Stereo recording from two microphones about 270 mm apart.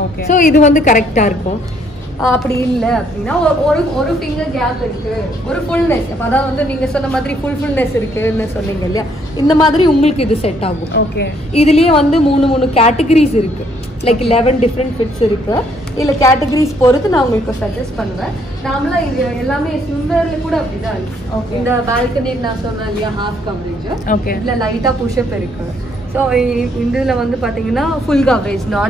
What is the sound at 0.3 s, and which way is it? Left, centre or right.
A woman's voice, left.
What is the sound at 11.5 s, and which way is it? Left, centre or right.
A woman's voice, left.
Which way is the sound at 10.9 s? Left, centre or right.
Left.